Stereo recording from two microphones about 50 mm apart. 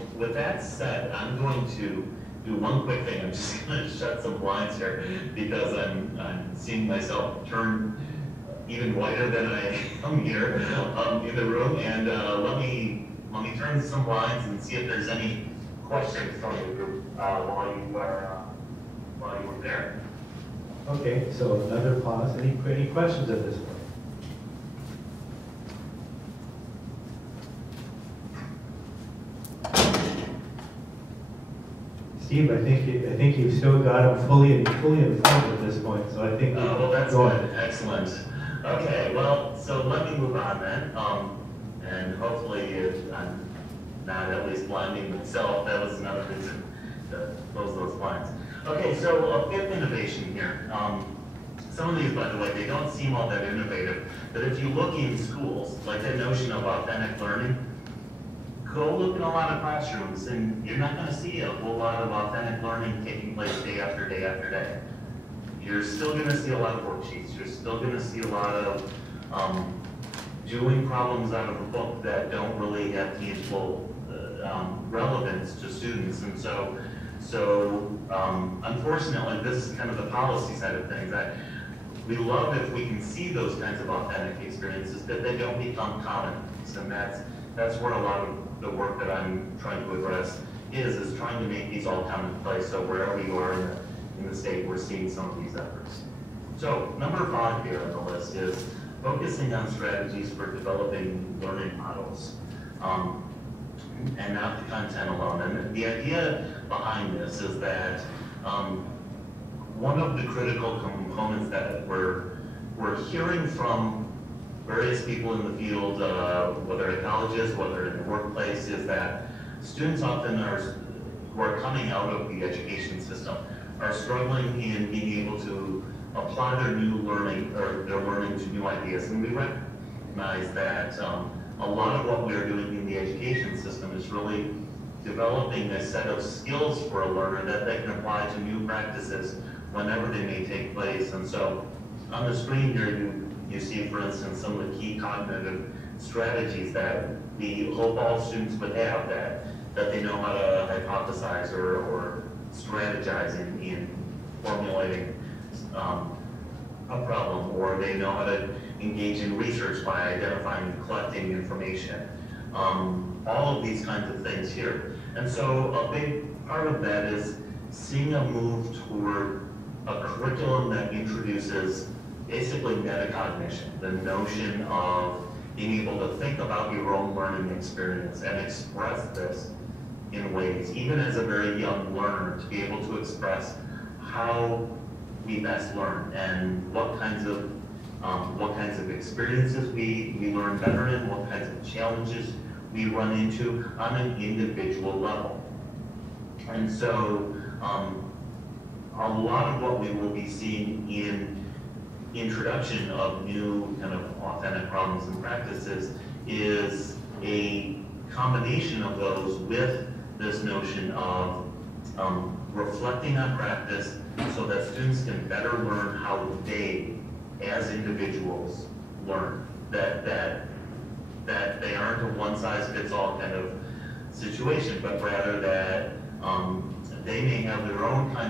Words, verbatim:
With that said, I'm going to do one quick thing. I'm just going to shut some blinds here because I'm, I'm seeing myself turn even whiter than I am here um, in the room. And uh, let me let me turn some blinds and see if there's any questions from the group uh, while you are uh, while you were there. Okay, so another pause. Any any questions at this point? Steve, I think you, I think you've still got them fully fully informed at this point. So I think. Uh, well, that's good. Excellent. Okay, well, so let me move on then, um, and hopefully if I'm not at least blinding myself, that was another reason to close those blinds. Okay, so a fifth innovation here. Um, some of these, by the way, they don't seem all that innovative, but if you look in schools, like that notion of authentic learning, go look in a lot of classrooms, and you're not going to see a whole lot of authentic learning taking place day after day after day. You're still going to see a lot of worksheets. You're still going to see a lot of um, doing problems out of a book that don't really have tangible uh, um, relevance to students. And so, so um, unfortunately, this is kind of the policy side of things. I, we love if we can see those kinds of authentic experiences, that they don't become commonplace. And that's, that's where a lot of the work that I'm trying to address is, is trying to make these all commonplace. So wherever you are in the in the state, we're seeing some of these efforts. So number five here on the list is focusing on strategies for developing learning models, um, and not the content alone. And the idea behind this is that um, one of the critical components that we're, we're hearing from various people in the field, uh, whether at colleges, whether in the workplace, is that students often are, who are coming out of the education system are struggling in being able to apply their new learning or their learning to new ideas. And we recognize that um, a lot of what we're doing in the education system is really developing a set of skills for a learner that they can apply to new practices whenever they may take place. And so on the screen here, you, you see, for instance, some of the key cognitive strategies that we hope all students would have, that, that they know how to hypothesize or, or strategizing in formulating um, a problem, or they know how to engage in research by identifying and collecting information. Um, all of these kinds of things here. And so a big part of that is seeing a move toward a curriculum that introduces basically metacognition, the notion of being able to think about your own learning experience and express this in ways, even as a very young learner, to be able to express how we best learn and what kinds of um, what kinds of experiences we, we learn better in, what kinds of challenges we run into on an individual level. And so um, a lot of what we will be seeing in introduction of new kind of authentic problems and practices is a combination of those with this notion of um, reflecting on practice so that students can better learn how they, as individuals, learn. That, that, that they aren't a one-size-fits-all kind of situation, but rather that um, they may have their own kind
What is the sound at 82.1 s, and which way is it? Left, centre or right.
A man's voice, centre.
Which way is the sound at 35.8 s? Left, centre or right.
Centre.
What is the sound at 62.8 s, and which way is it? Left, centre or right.
A man's voice, centre.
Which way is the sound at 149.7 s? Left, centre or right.
Centre.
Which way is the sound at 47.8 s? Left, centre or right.
Centre.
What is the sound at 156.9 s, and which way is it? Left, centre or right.
A man's voice, centre.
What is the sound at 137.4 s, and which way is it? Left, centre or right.
A man's voice, centre.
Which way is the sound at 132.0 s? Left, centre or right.
Right.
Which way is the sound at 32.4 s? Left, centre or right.
Centre.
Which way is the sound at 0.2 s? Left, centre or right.
Centre.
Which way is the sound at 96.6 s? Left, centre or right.
Centre.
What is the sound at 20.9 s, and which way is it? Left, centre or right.
A man's voice, centre.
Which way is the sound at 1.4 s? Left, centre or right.
Right.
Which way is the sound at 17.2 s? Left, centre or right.
Right.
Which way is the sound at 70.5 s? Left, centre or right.
Centre.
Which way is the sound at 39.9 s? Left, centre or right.
Centre.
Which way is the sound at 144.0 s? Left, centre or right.
Centre.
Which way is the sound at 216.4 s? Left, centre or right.
Centre.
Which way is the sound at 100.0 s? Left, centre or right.
Right.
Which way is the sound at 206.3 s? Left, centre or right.
Centre.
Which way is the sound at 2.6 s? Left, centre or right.
Centre.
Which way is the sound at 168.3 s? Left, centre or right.
Centre.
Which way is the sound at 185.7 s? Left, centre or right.
Centre.